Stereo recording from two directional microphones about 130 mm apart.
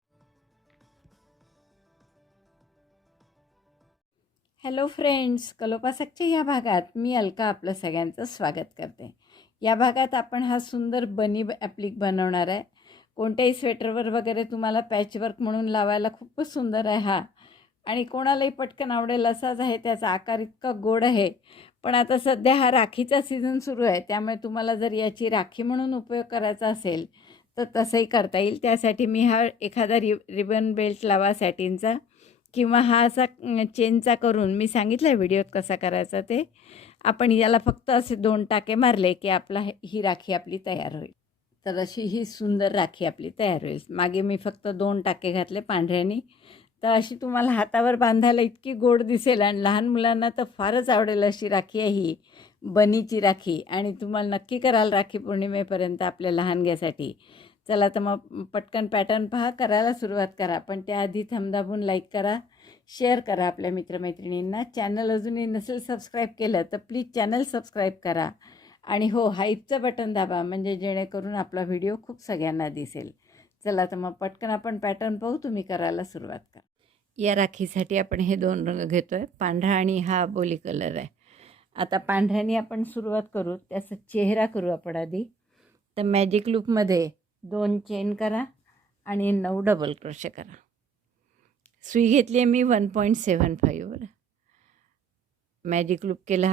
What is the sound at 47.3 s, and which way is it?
Speech, 15° left (ahead or behind).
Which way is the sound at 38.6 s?
45° left (ahead or behind).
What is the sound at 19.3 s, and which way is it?
A woman's voice, 35° left (ahead or behind).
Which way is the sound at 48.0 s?
30° left (ahead or behind).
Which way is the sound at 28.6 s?
60° left (ahead or behind).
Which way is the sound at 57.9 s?
45° left (ahead or behind).